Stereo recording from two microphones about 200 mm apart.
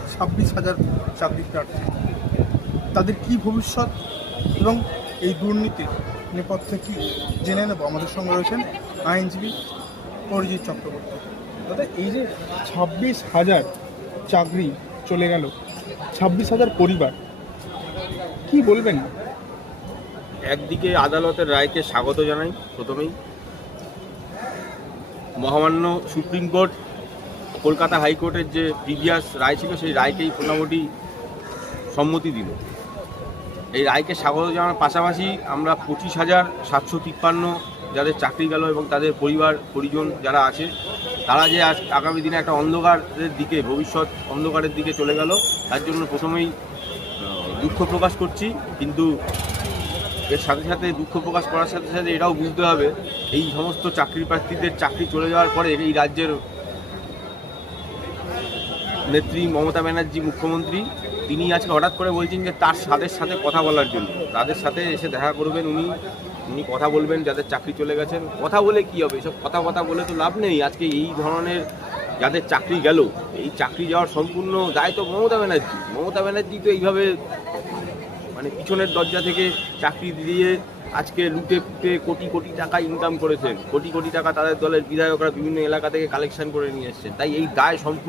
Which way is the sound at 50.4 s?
5° right (ahead or behind).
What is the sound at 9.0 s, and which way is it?
Speech, 15° left (ahead or behind).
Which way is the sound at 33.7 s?
5° right (ahead or behind).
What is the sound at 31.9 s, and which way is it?
A man's voice, 5° right (ahead or behind).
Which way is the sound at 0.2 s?
15° left (ahead or behind).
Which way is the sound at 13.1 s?
35° left (ahead or behind).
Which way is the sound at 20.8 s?
5° right (ahead or behind).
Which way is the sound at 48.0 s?
Centre (ahead or behind).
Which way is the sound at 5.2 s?
15° left (ahead or behind).